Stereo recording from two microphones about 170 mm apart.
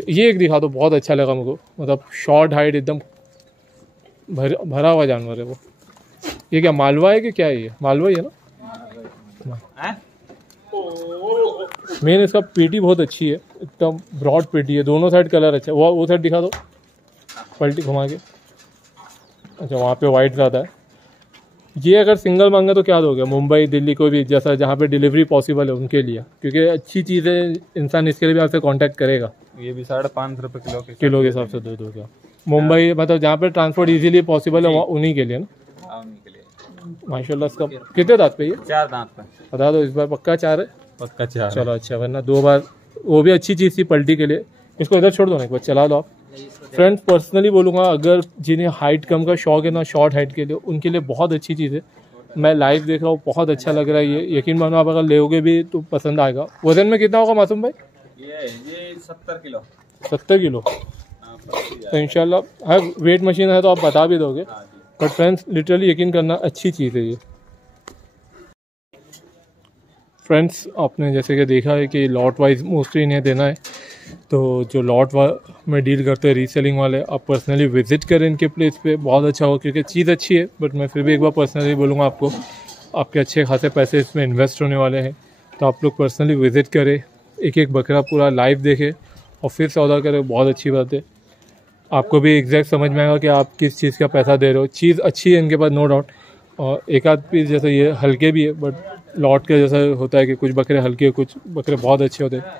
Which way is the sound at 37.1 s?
10° left (ahead or behind).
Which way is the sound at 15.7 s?
35° left (ahead or behind).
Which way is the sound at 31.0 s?
10° left (ahead or behind).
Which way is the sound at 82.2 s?
Centre (ahead or behind).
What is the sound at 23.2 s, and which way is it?
Speech, 25° left (ahead or behind).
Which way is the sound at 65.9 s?
5° left (ahead or behind).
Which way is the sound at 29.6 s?
10° right (ahead or behind).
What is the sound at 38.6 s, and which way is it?
Speech, 10° right (ahead or behind).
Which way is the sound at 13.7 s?
25° left (ahead or behind).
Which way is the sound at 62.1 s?
5° left (ahead or behind).